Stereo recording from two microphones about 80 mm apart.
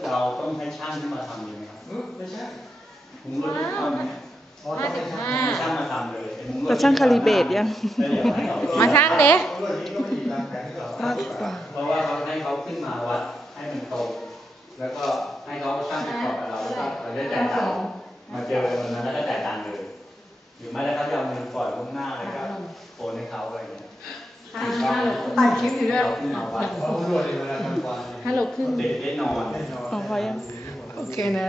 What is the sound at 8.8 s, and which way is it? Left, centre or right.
A woman's voice, left.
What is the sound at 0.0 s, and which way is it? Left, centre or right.
A woman's voice, centre.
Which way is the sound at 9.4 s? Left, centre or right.
Centre.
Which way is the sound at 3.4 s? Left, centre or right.
Centre.